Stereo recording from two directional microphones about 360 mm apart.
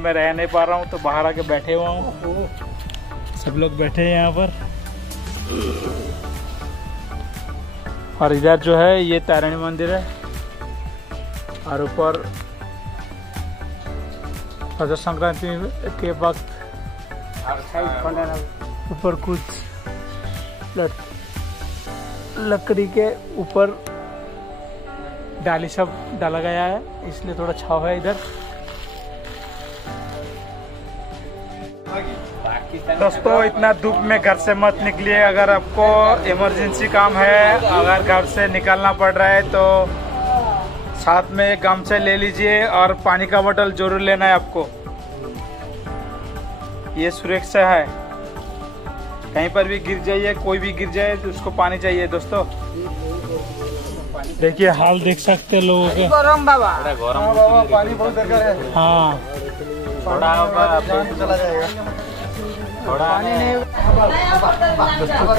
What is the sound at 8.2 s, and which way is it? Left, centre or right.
Speech, centre.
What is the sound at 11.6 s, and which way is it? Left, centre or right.
Speech, centre.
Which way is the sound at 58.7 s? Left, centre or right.
Centre.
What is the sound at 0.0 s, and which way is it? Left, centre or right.
Speech, centre.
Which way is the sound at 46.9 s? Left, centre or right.
Centre.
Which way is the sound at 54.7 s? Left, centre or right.
Centre.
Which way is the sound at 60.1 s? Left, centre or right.
Centre.